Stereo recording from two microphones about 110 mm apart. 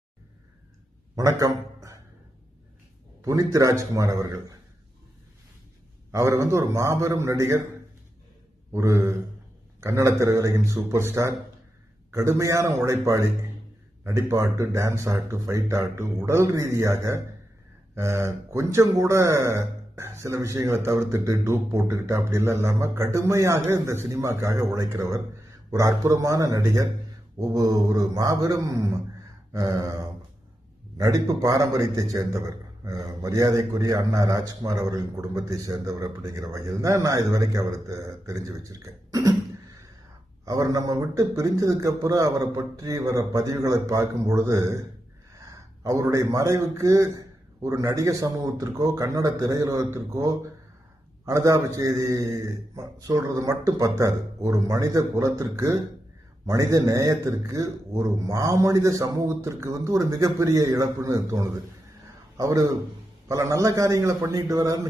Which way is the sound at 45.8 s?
30° right (ahead or behind).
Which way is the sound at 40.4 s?
30° right (ahead or behind).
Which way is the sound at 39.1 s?
30° right (ahead or behind).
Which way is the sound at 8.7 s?
30° right (ahead or behind).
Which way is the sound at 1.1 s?
30° right (ahead or behind).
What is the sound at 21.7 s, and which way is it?
A man's voice, 25° right (ahead or behind).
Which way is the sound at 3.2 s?
30° right (ahead or behind).